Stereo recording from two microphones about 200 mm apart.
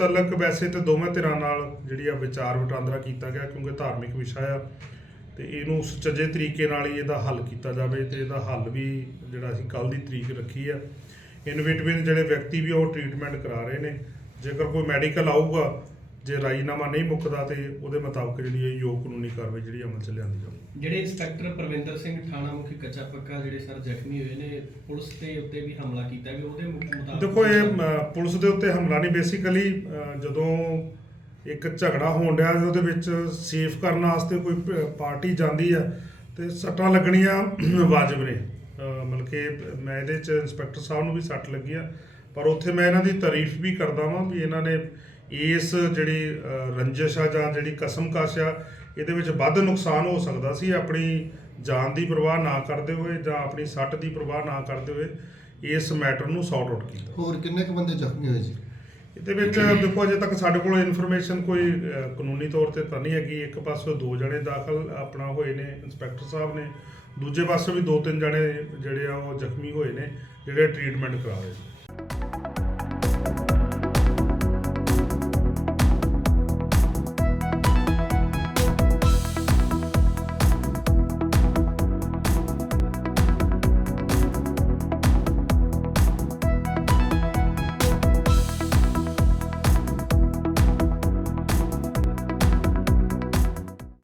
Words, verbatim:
ਤਲਕ ਵੈਸੇ ਤਾਂ ਦੋਵੇਂ ਧਿਰਾਂ ਨਾਲ ਜਿਹੜੀ ਆ ਵਿਚਾਰ ਵਟਾਂਦਰਾ ਕੀਤਾ ਗਿਆ, ਕਿਉਂਕਿ ਧਾਰਮਿਕ ਵਿਸ਼ਾ ਆ ਤੇ ਇਹਨੂੰ ਸੁਚੱਜੇ ਤਰੀਕੇ ਨਾਲ ਹੀ ਇਹਦਾ ਹੱਲ ਕੀਤਾ ਜਾਵੇ। ਤੇ ਇਹਦਾ ਹੱਲ ਵੀ ਜਿਹੜਾ ਅਸੀਂ ਕੱਲ੍ਹ ਦੀ ਤਰੀਕ ਰੱਖੀ ਆ। ਇਨ ਬਿਟਵੀਨ ਜਿਹੜੇ ਵਿਅਕਤੀ ਵੀ ਉਹ ਟ੍ਰੀਟਮੈਂਟ ਕਰਾ ਰਹੇ ਨੇ। ਜੇਕਰ ਕੋਈ ਮੈਡੀਕਲ ਆਊਗਾ, ਜੇ ਰਾਜੀਨਾਮਾ ਨਹੀਂ ਮੁੱਕਦਾ ਤੇ ਉਹਦੇ ਮੁਤਾਬਕ ਜਿਹੜੀ ਇਹ ਯੋਗ ਕਾਨੂੰਨੀ ਕਾਰਵਾਈ ਜਿਹੜੀ ਅਮਲ 'ਚ ਲਿਆਂਦੀ ਜਾਊਗੀ। ਜਿਹੜੇ ਇੰਸਪੈਕਟਰ ਪਰਵਿੰਦਰ ਸਿੰਘ ਥਾਣਾ ਮੁਖੀ ਕੱਚਾ ਪੱਕਾ ਜਿਹੜੇ ਸਰ ਜ਼ਖਮੀ ਹੋਏ ਨੇ, ਪੁਲਿਸ ਦੇ ਉੱਤੇ ਵੀ ਹਮਲਾ ਕੀਤਾ ਗਿਆ, ਉਹਦੇ ਮੁਤਾਬਕ ਦੇਖੋ ਇਹ ਪੁਲਿਸ ਦੇ ਉੱਤੇ ਹਮਲਾ ਨਹੀਂ, ਬੇਸਿਕਲੀ ਜਦੋਂ ਇੱਕ ਝਗੜਾ ਹੋਣ ਡਿਆ ਉਹਦੇ ਵਿੱਚ ਸੇਫ ਕਰਨ ਵਾਸਤੇ ਕੋਈ ਪਾਰਟੀ ਜਾਂਦੀ ਆ ਤੇ ਸੱਟਾਂ ਲੱਗਣੀਆਂ ਵਾਜਬ ਨੇ। ਮਤਲਬ ਕਿ ਮੈਂ ਇਹਦੇ 'ਚ ਇੰਸਪੈਕਟਰ ਸਾਹਿਬ ਨੂੰ ਵੀ ਸੱਟ ਲੱਗੀ ਆ, ਪਰ ਉੱਥੇ ਮੈਂ ਇਹਨਾਂ ਦੀ ਤਾਰੀਫ ਵੀ ਕਰਦਾ ਵਾਂ ਵੀ ਇਹਨਾਂ ਨੇ ਇਸ ਜਿਹੜੀ ਰੰਜਿਸ਼ ਆ ਜਾਂ ਜਿਹੜੀ ਕਸਮਕਸ਼ ਆ ਇਹਦੇ ਵਿੱਚ ਵੱਧ ਨੁਕਸਾਨ ਹੋ ਸਕਦਾ ਸੀ। ਆਪਣੀ ਜਾਨ ਦੀ ਪਰਵਾਹ ਨਾ ਕਰਦੇ ਹੋਏ ਜਾਂ ਆਪਣੀ ਸੱਟ ਦੀ ਪਰਵਾਹ ਨਾ ਕਰਦੇ ਹੋਏ ਇਸ ਮੈਟਰ ਨੂੰ ਸੌਟ ਆਊਟ ਕੀਤਾ। ਹੋਰ ਕਿੰਨੇ ਕੁ ਬੰਦੇ ਜ਼ਖਮੀ ਹੋਏ ਜੀ ਇਹਦੇ ਵਿੱਚ? ਦੇਖੋ ਅਜੇ ਤੱਕ ਸਾਡੇ ਕੋਲ ਇਨਫੋਰਮੇਸ਼ਨ ਕੋਈ ਕਾਨੂੰਨੀ ਤੌਰ 'ਤੇ ਤਾਂ ਨਹੀਂ ਹੈਗੀ। ਇੱਕ ਪਾਸੇ ਦੋ ਜਣੇ ਦਾਖਲ ਆਪਣਾ ਹੋਏ ਨੇ ਇੰਸਪੈਕਟਰ ਸਾਹਿਬ ਨੇ, ਦੂਜੇ ਪਾਸੇ ਵੀ ਦੋ ਤਿੰਨ ਜਣੇ ਜਿਹੜੇ ਆ ਉਹ ਜ਼ਖਮੀ ਹੋਏ ਨੇ ਜਿਹੜੇ ਟ੍ਰੀਟਮੈਂਟ ਕਰਾ ਰਹੇ ਨੇ।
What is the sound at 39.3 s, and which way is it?
A man's voice, centre (ahead or behind).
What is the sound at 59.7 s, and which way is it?
A man's voice, 5° right (ahead or behind).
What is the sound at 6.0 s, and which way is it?
A man's voice, centre (ahead or behind).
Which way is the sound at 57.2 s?
75° left (ahead or behind).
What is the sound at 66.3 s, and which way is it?
A man's voice, centre (ahead or behind).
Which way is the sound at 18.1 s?
5° right (ahead or behind).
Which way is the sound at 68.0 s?
5° right (ahead or behind).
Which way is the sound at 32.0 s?
5° right (ahead or behind).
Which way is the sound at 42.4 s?
Centre (ahead or behind).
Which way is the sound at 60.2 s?
10° left (ahead or behind).